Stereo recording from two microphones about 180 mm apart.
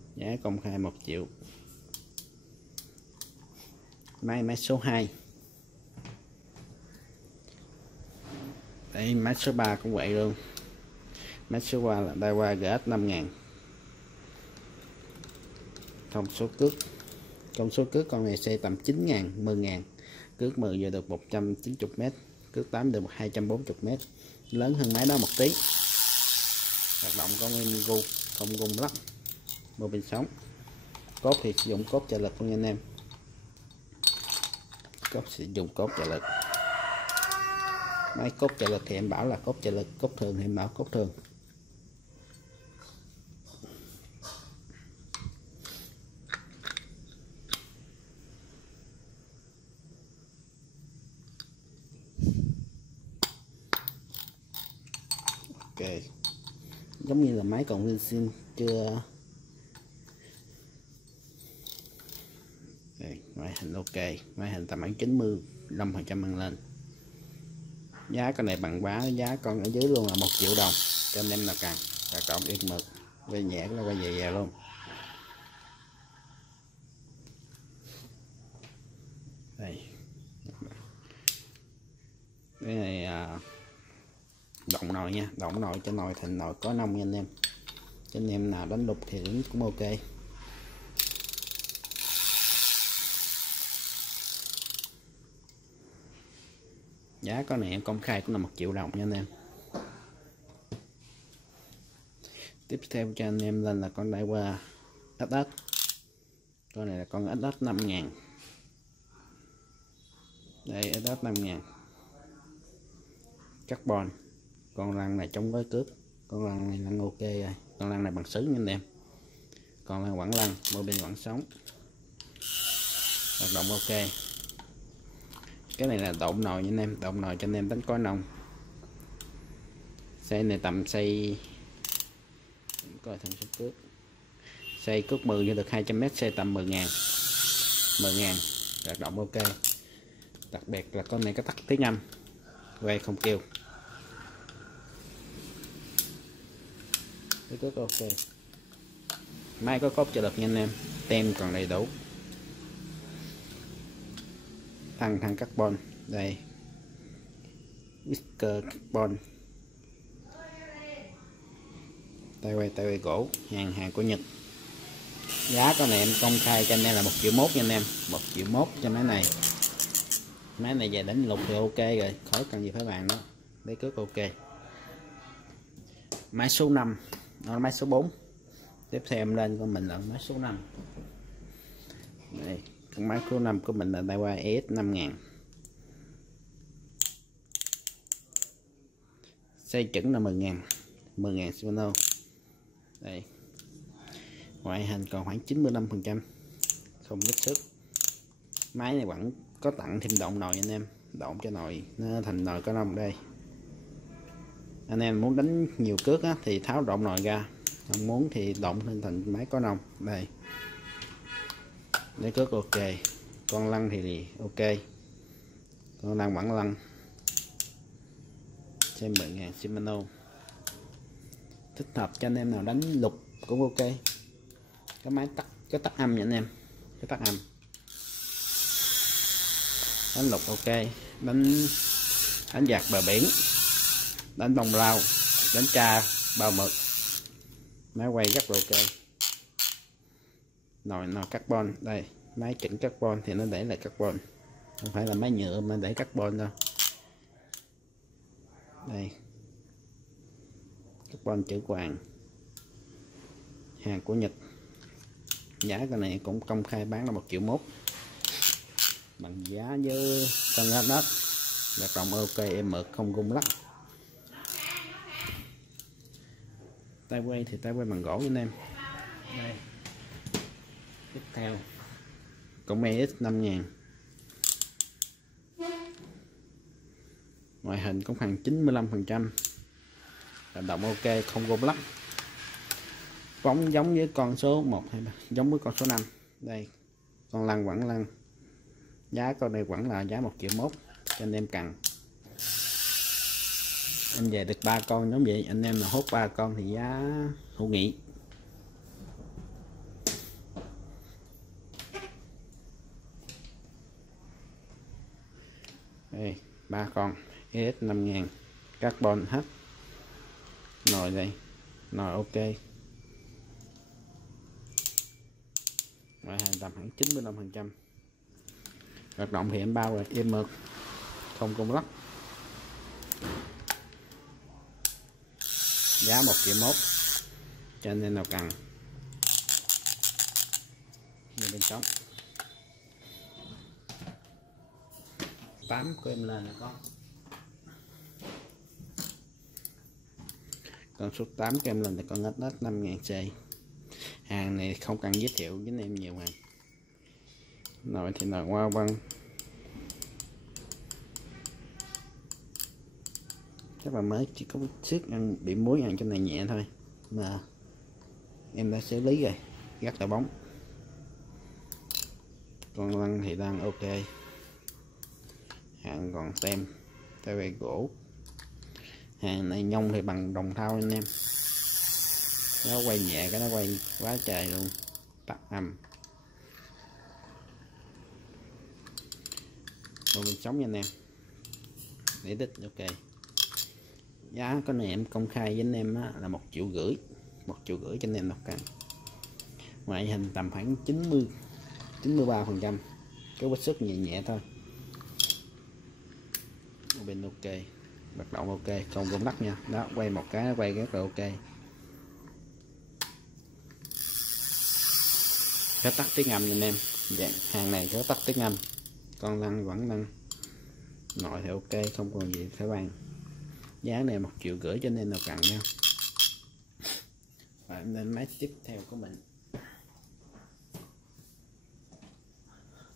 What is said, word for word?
Giá công khai một triệu. Máy máy số hai. Đây máy số ba cũng vậy luôn. Máy số ba là Daiwa giê ét năm ngàn. Thông số cước. Công số cước con này xe tầm chín ngàn, mười ngàn. Cước mười giờ được một trăm chín mươi mét. Cước tám được hai trăm bốn mươi mét. Lớn hơn máy đó một tí. Hoạt động con em gu, không gung lắc. Mô bin sống. Cốt thì sử dụng cốt trợ lực của anh em. Cốt sử dụng cốt trợ lực. Máy cốt trợ lực thì em bảo là cốt trợ lực, cốt thường thì em bảo cốt thường. Ok, giống như là máy còn nguyên zin chưa. Đây, máy hình ok, máy hình tầm khoảng chín mươi lăm phần trăm mang lên. Giá con này bằng giá giá con ở dưới luôn là một triệu đồng cho anh em nào cần. Và cộng yên mực về nhẹ nó quay về về luôn. Đây, cái này à, động nồi nha, động nồi cho nồi thành nồi có nông nha anh em. Cho anh em nào đánh đục thì cũng ok. Giá con này em công khai cũng là một triệu đồng nha anh em. Tiếp theo cho anh em lên là con Daiwa ét ét. Con này là con ét ét năm ngàn. Đây ét ét năm ngàn. Carbon. Con lăn này chống với cước. Con lăn này lăn ok rồi. Con lăn này bằng sứ nha anh em. Con lăn quảng lăn, mô bin quảng sống. Hoạt động ok. Cái này là độn nồi nha anh em, độn nồi cho anh em đánh có nông. Xe này tầm xây coi thông số cước. Xây cước mười cho được hai trăm mét, xe tầm mười ngàn. mười ngàn, hoạt động ok. Đặc biệt là con này có tắt tiếng Anh. Quay không kêu. Cái cước ok. Máy có cốt trợ lực nha anh em, tem còn đầy đủ. Thăng thăng carbon đây, whisker carbon, tay quay tay quay gỗ, hàng hàng của Nhật. Giá con này em công khai cho anh em là một triệu mốt nha anh em, một triệu mốt cho máy này. Máy này về đánh lục thì ok rồi, khỏi cần gì phải bàn nữa. Lấy cước ok. Máy số năm, nó máy số bốn. Tiếp theo em lên con mình là máy số năm. Đây. Con máy số năm của mình là Daiwa e ét năm ngàn. Xây chuẩn là mười ngàn. mười ngàn Shimano. Đây. Ngoại hình còn khoảng chín mươi lăm phần trăm. Không đứt sức. Máy này vẫn có tặng thêm động nồi anh em. Động cho nồi nó thành nồi có nông đây. Anh em muốn đánh nhiều cước á, thì tháo động nồi ra. Không muốn thì động lên thành máy có nông. Đây. Lấy cước ok. Con lăn thì ok. Con đang bắn lăng trên bảy ngàn Shimano, thích hợp cho anh em nào đánh lục cũng ok. Cái máy tắt cái tắt âm nha anh em, cái tắt âm đánh lục ok, đánh đánh giặc bờ biển, đánh bông lau, đánh tra bao mực, máy quay rất là ok. Nồi nồi carbon đây, máy chỉnh carbon thì nó để lại carbon, không phải là máy nhựa mà để carbon đâu. Đây carbon chữ Hoàng, hàng của Nhật, giá cái này cũng công khai bán là một triệu mốt, bằng giá với con hết đất, hoạt động ok, em mượt không rung lắc. Tay quay thì tay quay bằng gỗ anh em. Đây. Tiếp theo con e ích năm ngàn, ngoại hình cũng khoảng chín mươi lăm phần trăm, hoạt động ok, không rung lắc, bóng giống với con số một hai ba, giống với con số năm. Đây con lăn quẳng lăn, giá con này vẫn là giá một triệu mốt cho anh em cần. Em về được ba con giống vậy, anh em là hốt ba con thì giá hữu nghị. Đây ba con e ích năm ngàn carbon hết. Nồi đây, nồi ok, ngoại hình tầm khoảng chín mươi lăm phần trăm, hoạt động thì em bao rồi, em mượt không rung lắc, giá một triệu mốt cho anh em nào cần. Đây bên trong tám của em lên là con con số tám của em lên là con ét ét năm ngàn xê. Hàng này không cần giới thiệu với anh em nhiều hàng. Nồi thì nồi hoa văn, chắc là mới chỉ có xước ăn bị muối ăn trên này nhẹ thôi mà em đã xử lý rồi, rất là bóng. Con lăn thì đang ok, hàng còn tem tay quay gỗ, hàng này nhông thì bằng đồng thau anh em, nó quay nhẹ cái nó quay quá trời luôn, tắt âm. Bộ mình sống nha anh em, để đích ok. Giá cái này em công khai với anh em á, là một triệu rưỡi, một triệu rưỡi cho anh em đọc cần. Ngoại hình tầm khoảng chín mươi chín mươi ba phần trăm, cái vết sức nhẹ nhẹ thôi. Bên ok, hoạt động ok, không rung lắc nha. Đó, quay một cái nó quay rất là ok. Có tắt tiếng âm anh em, dạng hàng này có tắt tiếng âm. Con lăn vẫn lăn, nội thì ok, không còn gì phải bàn. Giá này một triệu rưỡi cho nên nào cần nha. Và em lên máy tiếp theo của mình.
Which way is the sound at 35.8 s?
10° left (ahead or behind).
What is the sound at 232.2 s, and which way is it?
Ratchet, centre (ahead or behind).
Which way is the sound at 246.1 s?
Centre (ahead or behind).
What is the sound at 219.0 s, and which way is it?
Speech, centre (ahead or behind).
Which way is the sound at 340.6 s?
Centre (ahead or behind).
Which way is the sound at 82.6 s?
5° right (ahead or behind).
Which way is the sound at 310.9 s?
10° right (ahead or behind).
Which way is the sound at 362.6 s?
5° right (ahead or behind).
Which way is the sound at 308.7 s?
10° right (ahead or behind).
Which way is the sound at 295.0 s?
25° left (ahead or behind).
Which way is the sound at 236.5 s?
10° left (ahead or behind).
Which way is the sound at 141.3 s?
25° left (ahead or behind).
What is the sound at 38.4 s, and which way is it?
Speech, 20° left (ahead or behind).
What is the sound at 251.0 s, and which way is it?
Speech, 5° right (ahead or behind).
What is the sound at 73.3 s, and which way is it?
Speech, 15° left (ahead or behind).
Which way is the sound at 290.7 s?
Centre (ahead or behind).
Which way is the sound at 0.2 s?
10° right (ahead or behind).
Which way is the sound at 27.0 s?
Centre (ahead or behind).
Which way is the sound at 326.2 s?
15° left (ahead or behind).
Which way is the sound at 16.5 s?
20° left (ahead or behind).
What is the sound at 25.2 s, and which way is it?
Speech, centre (ahead or behind).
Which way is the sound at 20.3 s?
5° left (ahead or behind).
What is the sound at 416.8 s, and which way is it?
Dog, 10° left (ahead or behind).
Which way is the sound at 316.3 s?
10° right (ahead or behind).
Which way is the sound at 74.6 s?
Centre (ahead or behind).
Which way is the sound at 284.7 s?
40° right (ahead or behind).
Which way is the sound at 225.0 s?
30° left (ahead or behind).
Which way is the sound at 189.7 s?
5° right (ahead or behind).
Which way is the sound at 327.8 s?
5° right (ahead or behind).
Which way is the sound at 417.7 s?
40° left (ahead or behind).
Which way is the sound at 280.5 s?
Centre (ahead or behind).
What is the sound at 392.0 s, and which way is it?
Speech, 20° left (ahead or behind).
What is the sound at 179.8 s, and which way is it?
Speech, 65° left (ahead or behind).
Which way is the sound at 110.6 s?
Centre (ahead or behind).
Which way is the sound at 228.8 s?
5° left (ahead or behind).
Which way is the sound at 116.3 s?
20° left (ahead or behind).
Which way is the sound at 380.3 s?
Centre (ahead or behind).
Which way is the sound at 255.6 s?
Centre (ahead or behind).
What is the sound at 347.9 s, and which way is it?
Cutlery, 10° right (ahead or behind).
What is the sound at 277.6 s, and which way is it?
Speech, 5° right (ahead or behind).